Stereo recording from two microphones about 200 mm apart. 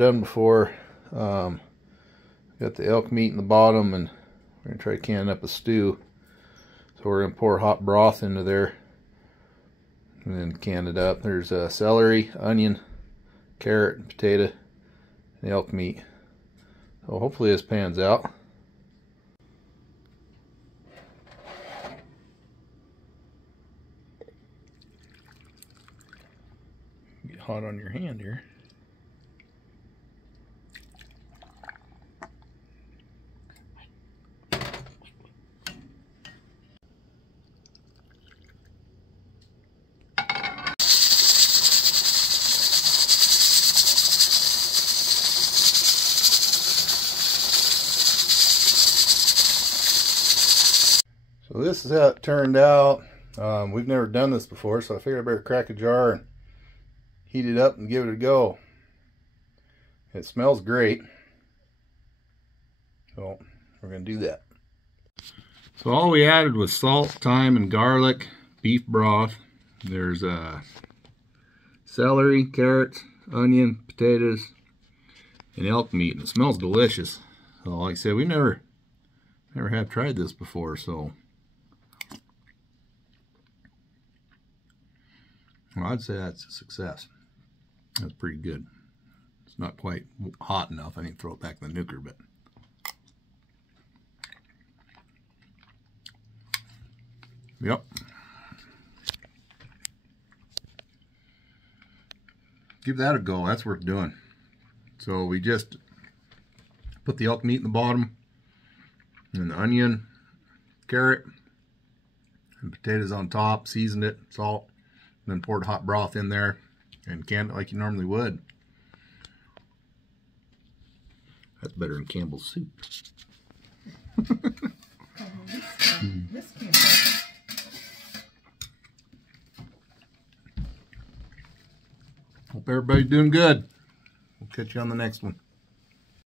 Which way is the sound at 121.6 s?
10° right (ahead or behind).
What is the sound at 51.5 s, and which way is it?
Speech, 10° right (ahead or behind).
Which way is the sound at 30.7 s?
10° right (ahead or behind).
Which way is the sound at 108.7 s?
15° right (ahead or behind).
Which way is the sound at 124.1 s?
5° right (ahead or behind).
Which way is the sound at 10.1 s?
10° right (ahead or behind).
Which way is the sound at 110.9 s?
15° right (ahead or behind).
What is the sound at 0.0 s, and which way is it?
Speech, 10° right (ahead or behind).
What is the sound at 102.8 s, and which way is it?
Speech, 15° right (ahead or behind).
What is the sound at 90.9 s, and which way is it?
Speech, 5° right (ahead or behind).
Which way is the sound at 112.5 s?
10° right (ahead or behind).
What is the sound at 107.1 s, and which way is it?
Speech, 10° right (ahead or behind).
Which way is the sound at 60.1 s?
10° right (ahead or behind).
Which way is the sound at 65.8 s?
10° right (ahead or behind).